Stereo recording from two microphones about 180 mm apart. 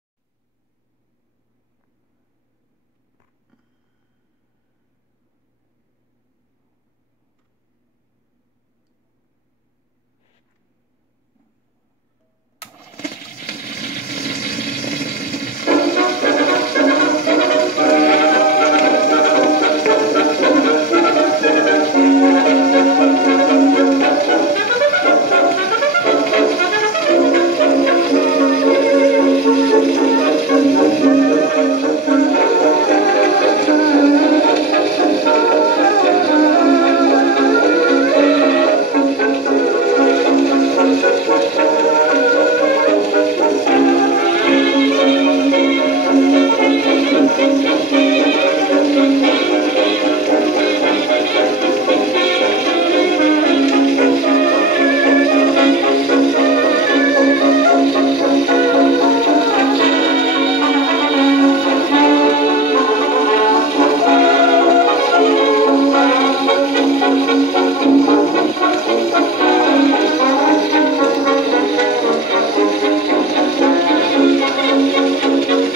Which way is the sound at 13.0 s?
55° left (ahead or behind).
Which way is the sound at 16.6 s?
55° left (ahead or behind).